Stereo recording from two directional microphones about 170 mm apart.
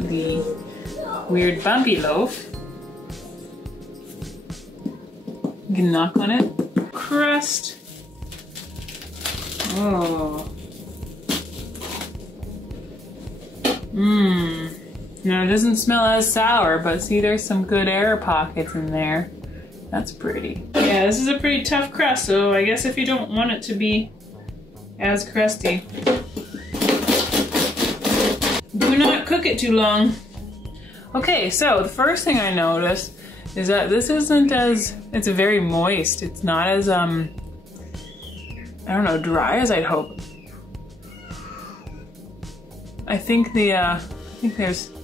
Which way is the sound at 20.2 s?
15° left (ahead or behind).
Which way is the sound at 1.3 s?
15° left (ahead or behind).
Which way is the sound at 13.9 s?
Centre (ahead or behind).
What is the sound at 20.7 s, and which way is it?
Speech, centre (ahead or behind).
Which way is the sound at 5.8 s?
5° left (ahead or behind).